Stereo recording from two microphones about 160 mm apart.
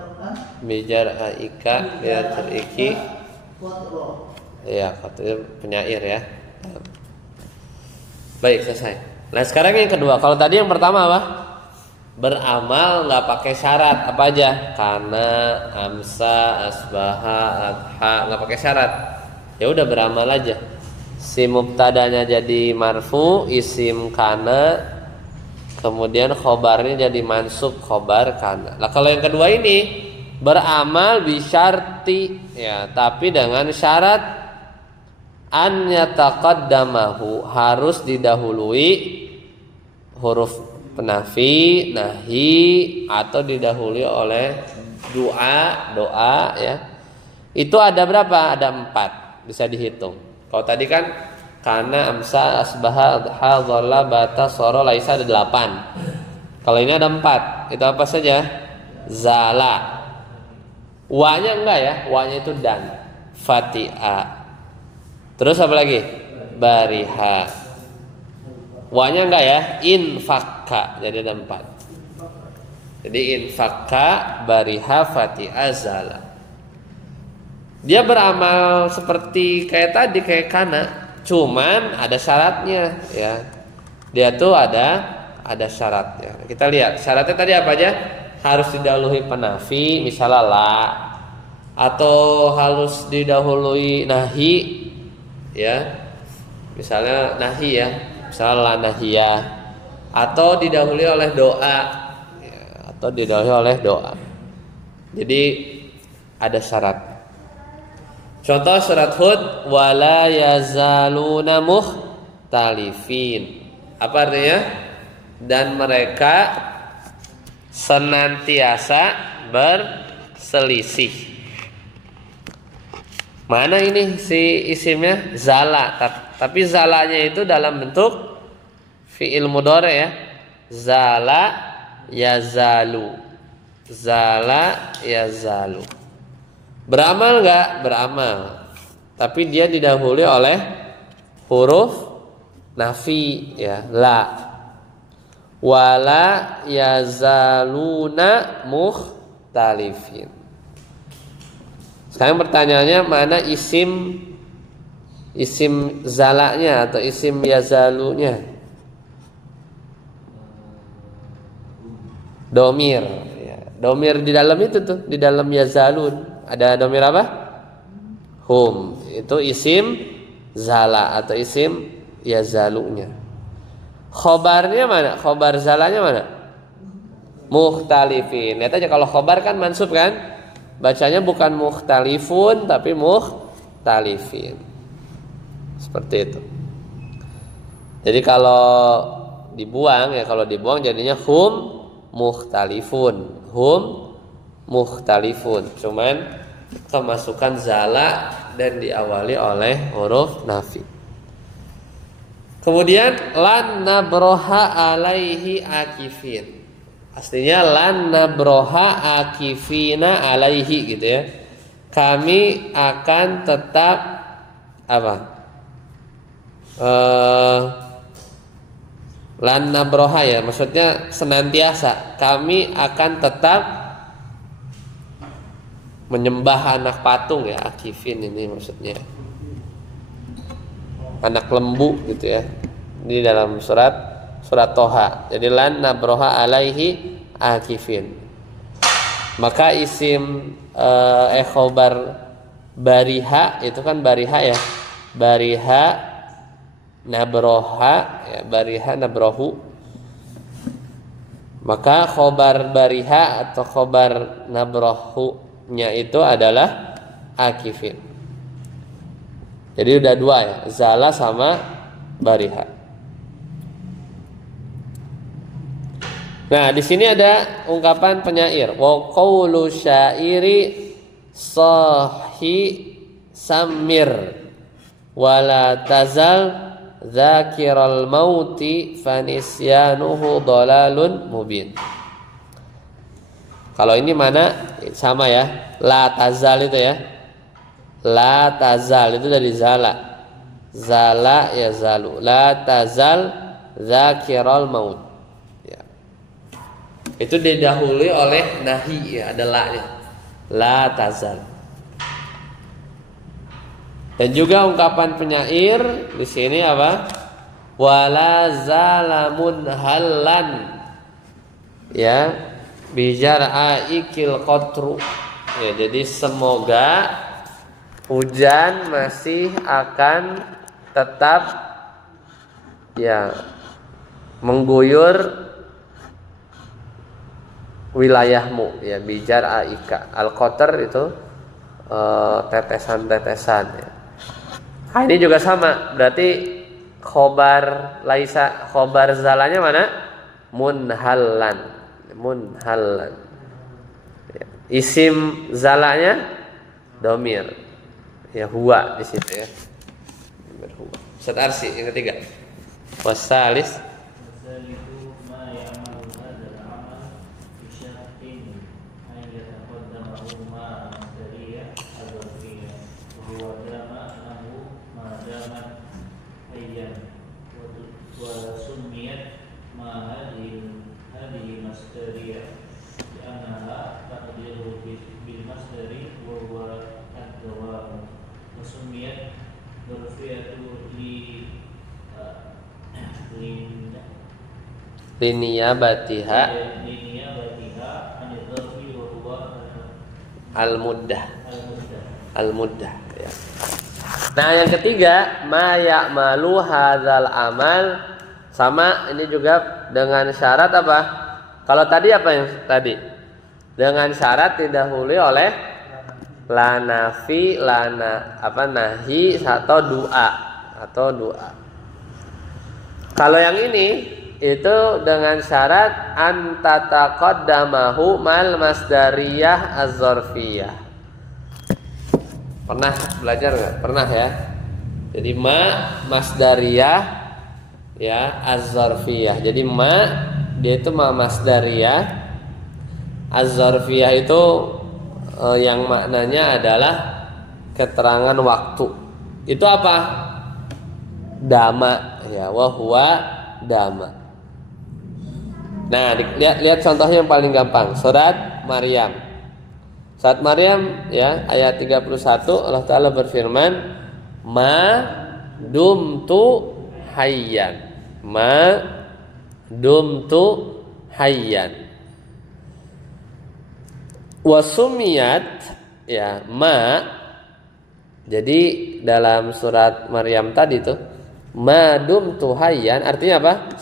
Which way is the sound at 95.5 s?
55° left (ahead or behind).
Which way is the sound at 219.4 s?
40° left (ahead or behind).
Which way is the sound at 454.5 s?
35° left (ahead or behind).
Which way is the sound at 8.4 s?
60° left (ahead or behind).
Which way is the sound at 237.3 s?
40° left (ahead or behind).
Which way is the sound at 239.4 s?
40° left (ahead or behind).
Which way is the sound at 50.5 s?
50° left (ahead or behind).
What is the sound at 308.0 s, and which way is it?
Mantra, 35° left (ahead or behind).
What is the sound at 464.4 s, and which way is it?
A man's voice, 25° left (ahead or behind).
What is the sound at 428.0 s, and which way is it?
A man's voice, 40° left (ahead or behind).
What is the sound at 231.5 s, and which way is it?
A man's voice, 35° left (ahead or behind).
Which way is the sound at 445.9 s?
35° left (ahead or behind).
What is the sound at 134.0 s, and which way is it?
A woman's voice, 40° left (ahead or behind).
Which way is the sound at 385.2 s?
30° left (ahead or behind).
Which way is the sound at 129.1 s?
40° left (ahead or behind).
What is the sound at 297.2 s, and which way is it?
A man's voice, 45° left (ahead or behind).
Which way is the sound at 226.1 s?
35° left (ahead or behind).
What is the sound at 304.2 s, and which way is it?
A man's voice, 40° left (ahead or behind).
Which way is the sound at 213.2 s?
40° left (ahead or behind).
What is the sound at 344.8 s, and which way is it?
Speech, 10° left (ahead or behind).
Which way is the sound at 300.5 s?
45° left (ahead or behind).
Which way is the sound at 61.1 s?
35° left (ahead or behind).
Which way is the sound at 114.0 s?
60° left (ahead or behind).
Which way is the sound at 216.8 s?
40° left (ahead or behind).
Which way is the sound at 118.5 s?
50° left (ahead or behind).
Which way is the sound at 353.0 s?
40° left (ahead or behind).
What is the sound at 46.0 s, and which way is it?
A man's voice, 35° left (ahead or behind).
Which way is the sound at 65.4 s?
35° left (ahead or behind).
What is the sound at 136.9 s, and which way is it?
A woman's voice, 40° left (ahead or behind).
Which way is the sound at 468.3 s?
20° left (ahead or behind).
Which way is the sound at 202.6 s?
50° left (ahead or behind).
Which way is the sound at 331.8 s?
15° left (ahead or behind).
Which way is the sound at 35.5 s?
30° left (ahead or behind).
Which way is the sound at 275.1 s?
40° left (ahead or behind).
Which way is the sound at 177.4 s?
35° left (ahead or behind).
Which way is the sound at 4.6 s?
35° left (ahead or behind).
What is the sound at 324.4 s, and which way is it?
Speech, 10° left (ahead or behind).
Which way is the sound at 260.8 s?
30° left (ahead or behind).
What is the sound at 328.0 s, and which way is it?
Speech, 15° left (ahead or behind).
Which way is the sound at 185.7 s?
35° left (ahead or behind).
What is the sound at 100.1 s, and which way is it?
A man's voice, 50° left (ahead or behind).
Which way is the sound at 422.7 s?
35° left (ahead or behind).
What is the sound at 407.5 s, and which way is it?
A man's voice, 15° left (ahead or behind).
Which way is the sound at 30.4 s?
30° left (ahead or behind).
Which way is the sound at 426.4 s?
25° left (ahead or behind).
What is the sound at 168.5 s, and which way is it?
A man's voice, 35° left (ahead or behind).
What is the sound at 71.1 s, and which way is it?
A man's voice, 40° left (ahead or behind).